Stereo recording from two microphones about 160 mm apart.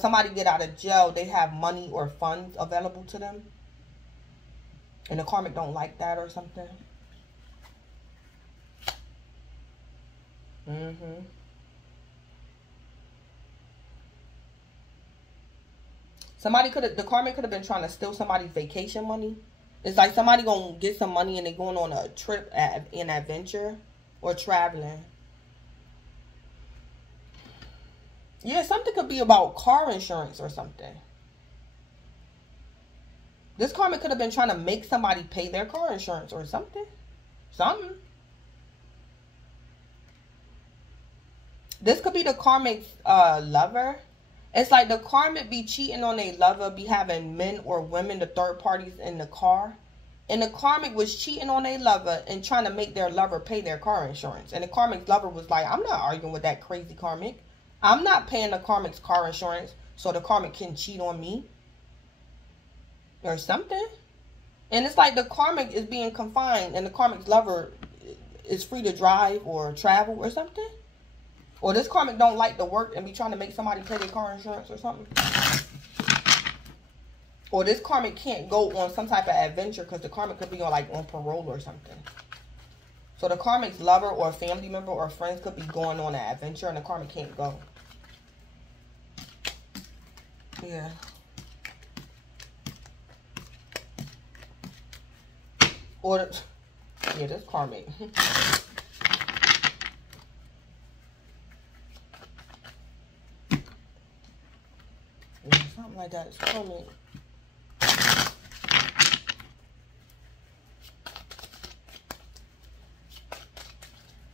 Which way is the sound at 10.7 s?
25° right (ahead or behind).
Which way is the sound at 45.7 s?
30° right (ahead or behind).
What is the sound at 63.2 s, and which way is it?
Speech, 30° right (ahead or behind).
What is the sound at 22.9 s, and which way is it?
Speech, 30° right (ahead or behind).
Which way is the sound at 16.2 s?
25° right (ahead or behind).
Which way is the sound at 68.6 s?
30° right (ahead or behind).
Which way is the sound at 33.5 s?
25° right (ahead or behind).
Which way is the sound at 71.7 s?
25° right (ahead or behind).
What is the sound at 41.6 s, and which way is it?
Speech, 30° right (ahead or behind).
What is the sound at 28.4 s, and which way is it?
Speech, 30° right (ahead or behind).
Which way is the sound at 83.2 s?
25° right (ahead or behind).